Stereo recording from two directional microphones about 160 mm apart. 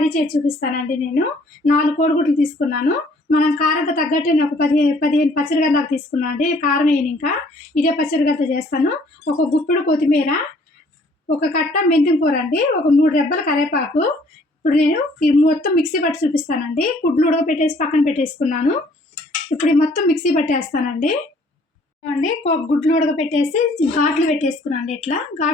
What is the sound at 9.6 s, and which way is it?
A woman's voice, 60° left (ahead or behind).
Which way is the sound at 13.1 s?
65° left (ahead or behind).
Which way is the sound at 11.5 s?
65° left (ahead or behind).